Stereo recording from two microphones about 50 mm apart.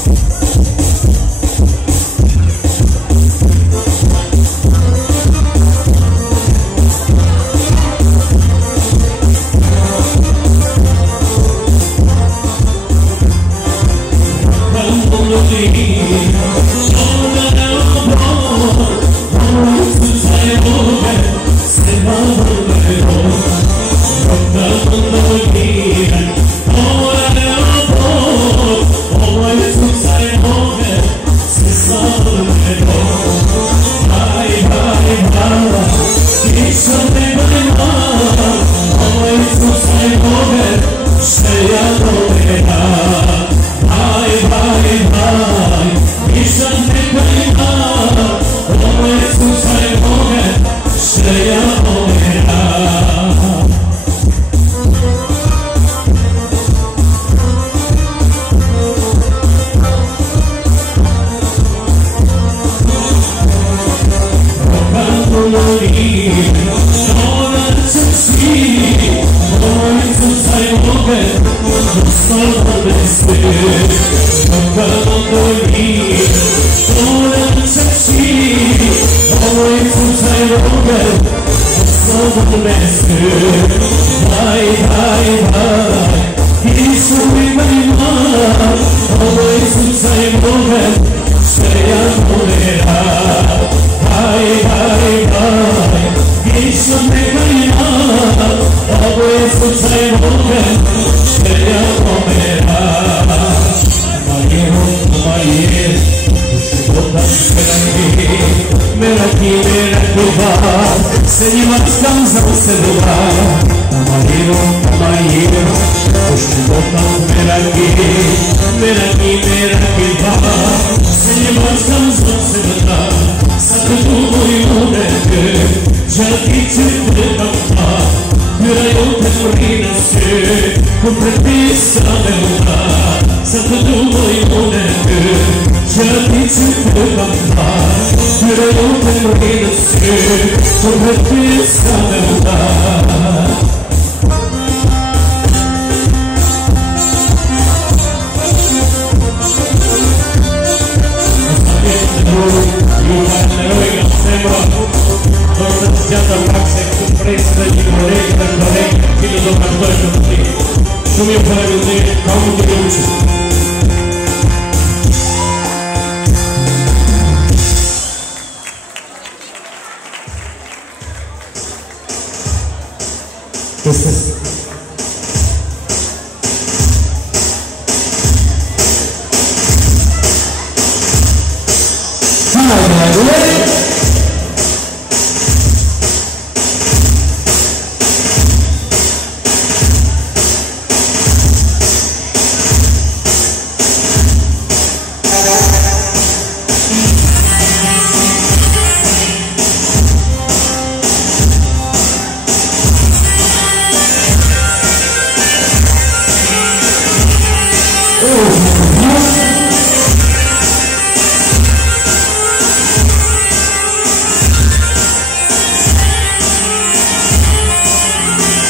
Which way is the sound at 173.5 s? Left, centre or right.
Centre.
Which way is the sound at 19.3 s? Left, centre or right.
Centre.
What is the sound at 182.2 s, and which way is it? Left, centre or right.
Music, centre.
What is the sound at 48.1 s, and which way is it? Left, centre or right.
Music, centre.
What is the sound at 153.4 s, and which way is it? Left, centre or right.
Music, centre.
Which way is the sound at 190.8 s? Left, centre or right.
Centre.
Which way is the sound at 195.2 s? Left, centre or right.
Centre.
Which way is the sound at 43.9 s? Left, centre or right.
Centre.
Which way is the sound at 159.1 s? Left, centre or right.
Centre.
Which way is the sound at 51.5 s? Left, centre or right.
Centre.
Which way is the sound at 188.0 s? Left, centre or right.
Centre.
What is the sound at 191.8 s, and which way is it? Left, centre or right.
Music, centre.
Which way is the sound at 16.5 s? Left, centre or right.
Centre.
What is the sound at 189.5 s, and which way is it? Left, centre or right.
Music, centre.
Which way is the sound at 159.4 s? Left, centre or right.
Centre.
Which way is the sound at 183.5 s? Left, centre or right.
Centre.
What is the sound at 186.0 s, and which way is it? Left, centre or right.
Music, centre.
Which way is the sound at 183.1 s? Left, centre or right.
Centre.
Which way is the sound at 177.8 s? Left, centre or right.
Centre.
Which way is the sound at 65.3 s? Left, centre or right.
Centre.